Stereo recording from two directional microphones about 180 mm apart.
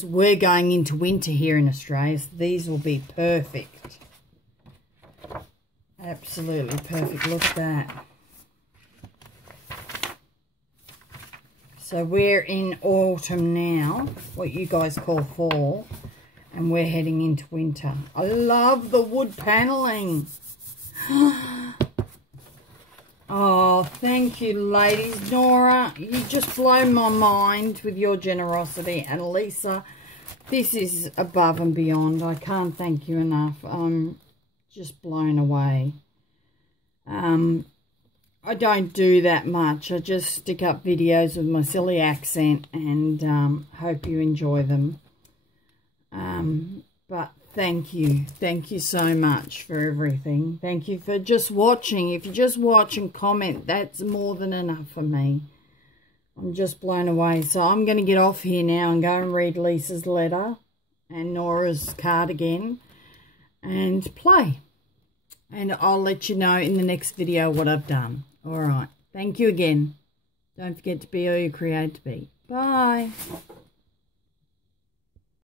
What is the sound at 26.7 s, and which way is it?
Speech, 45° left (ahead or behind).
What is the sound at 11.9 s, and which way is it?
Speech, 45° left (ahead or behind).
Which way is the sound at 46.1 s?
40° left (ahead or behind).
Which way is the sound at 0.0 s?
40° left (ahead or behind).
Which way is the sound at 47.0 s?
40° left (ahead or behind).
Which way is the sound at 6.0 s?
40° left (ahead or behind).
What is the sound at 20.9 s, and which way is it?
Gasp, 40° left (ahead or behind).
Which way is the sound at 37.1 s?
40° left (ahead or behind).